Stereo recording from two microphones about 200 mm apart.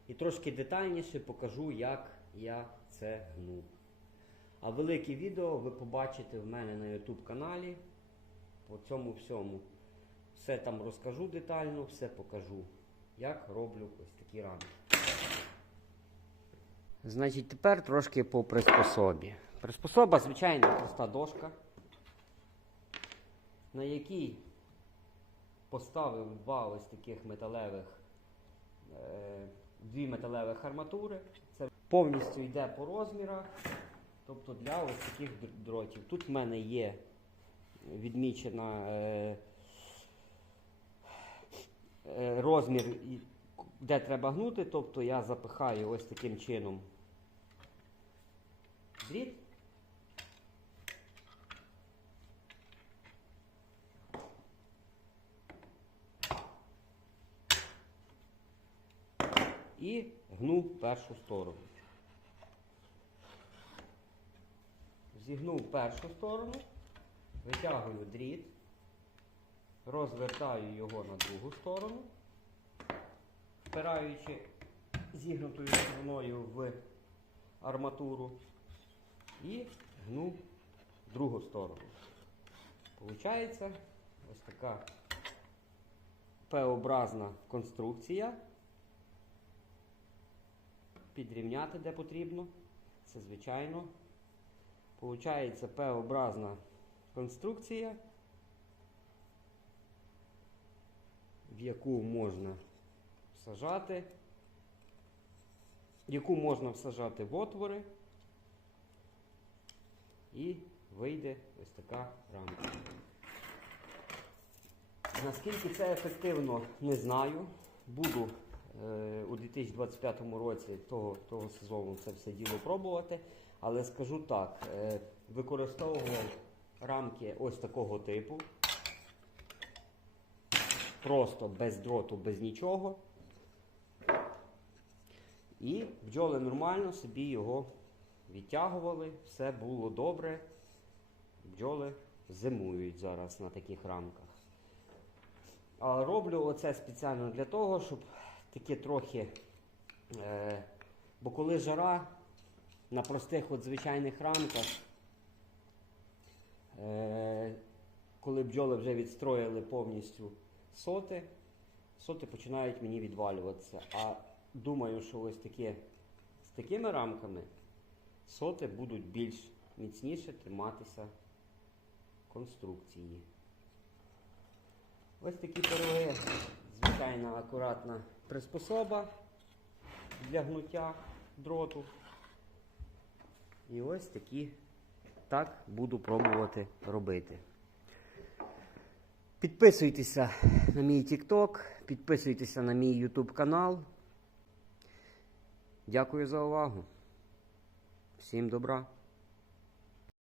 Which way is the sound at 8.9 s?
35° left (ahead or behind).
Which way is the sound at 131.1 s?
30° left (ahead or behind).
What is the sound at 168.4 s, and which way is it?
Speech, 30° left (ahead or behind).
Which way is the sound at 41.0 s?
30° left (ahead or behind).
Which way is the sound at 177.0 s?
25° left (ahead or behind).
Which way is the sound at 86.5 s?
30° left (ahead or behind).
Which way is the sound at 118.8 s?
25° left (ahead or behind).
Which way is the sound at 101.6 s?
40° left (ahead or behind).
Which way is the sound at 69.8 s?
30° left (ahead or behind).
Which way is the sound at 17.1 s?
15° right (ahead or behind).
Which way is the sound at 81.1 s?
35° left (ahead or behind).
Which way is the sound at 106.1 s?
30° left (ahead or behind).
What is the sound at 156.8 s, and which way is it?
Mantra, 30° left (ahead or behind).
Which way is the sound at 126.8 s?
40° left (ahead or behind).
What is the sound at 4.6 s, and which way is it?
Speech, 35° left (ahead or behind).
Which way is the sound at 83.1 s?
35° left (ahead or behind).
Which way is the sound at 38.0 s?
30° left (ahead or behind).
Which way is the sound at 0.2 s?
35° left (ahead or behind).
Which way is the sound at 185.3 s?
15° right (ahead or behind).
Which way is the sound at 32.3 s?
20° left (ahead or behind).